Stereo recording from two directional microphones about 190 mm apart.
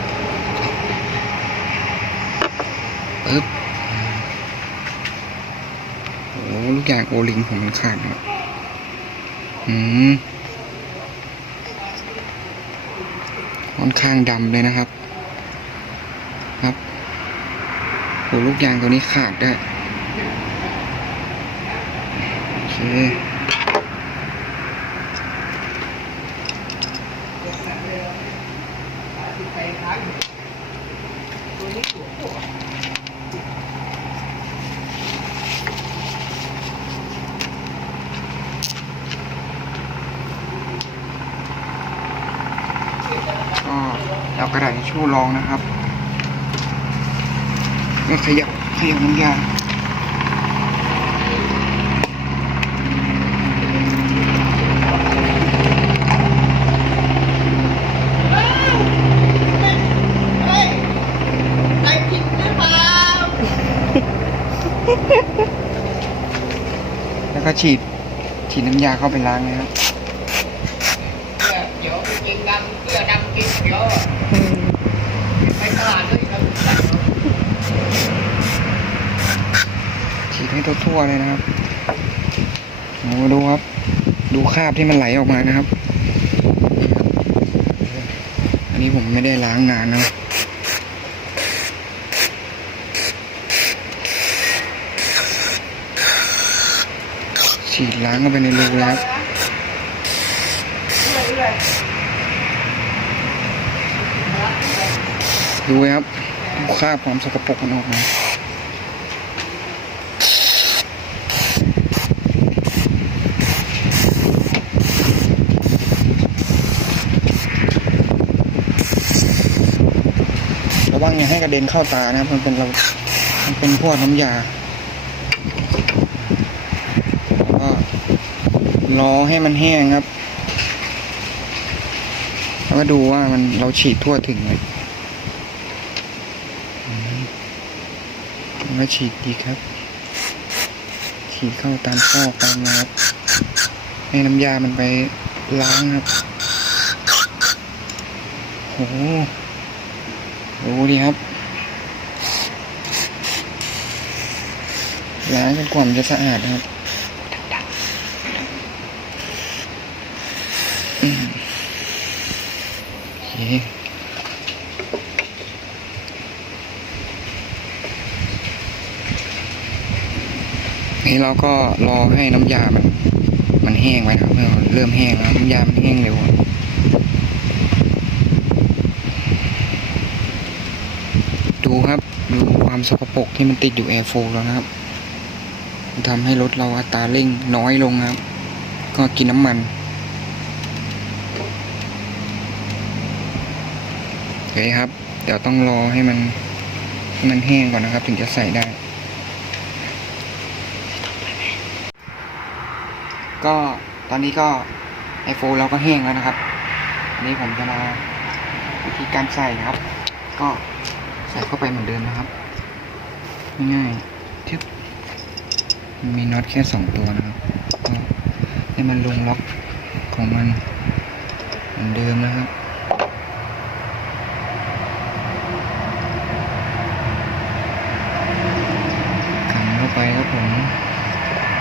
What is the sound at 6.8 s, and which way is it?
Speech, 55° right (ahead or behind).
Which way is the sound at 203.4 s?
15° right (ahead or behind).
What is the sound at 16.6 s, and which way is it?
Speech, 50° right (ahead or behind).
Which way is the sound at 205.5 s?
25° right (ahead or behind).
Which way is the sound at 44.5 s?
5° left (ahead or behind).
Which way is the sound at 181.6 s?
50° right (ahead or behind).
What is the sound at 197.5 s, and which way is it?
Speech, 55° right (ahead or behind).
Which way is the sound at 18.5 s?
55° right (ahead or behind).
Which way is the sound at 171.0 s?
45° right (ahead or behind).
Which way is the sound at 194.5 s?
50° right (ahead or behind).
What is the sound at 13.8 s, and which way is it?
Speech, 50° right (ahead or behind).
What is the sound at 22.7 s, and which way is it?
Speech, 55° right (ahead or behind).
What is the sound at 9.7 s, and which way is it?
Speech, 55° right (ahead or behind).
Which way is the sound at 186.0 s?
25° right (ahead or behind).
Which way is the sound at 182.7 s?
45° right (ahead or behind).